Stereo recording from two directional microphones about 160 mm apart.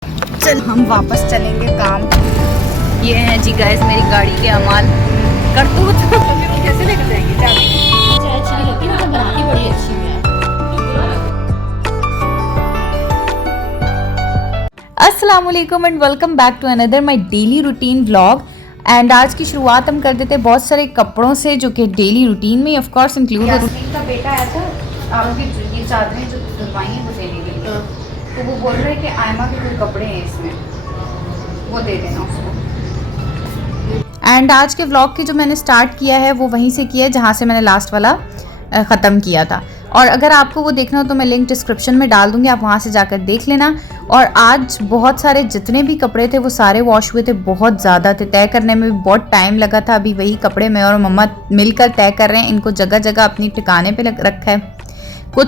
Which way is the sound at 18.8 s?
20° left (ahead or behind).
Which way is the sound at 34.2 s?
25° left (ahead or behind).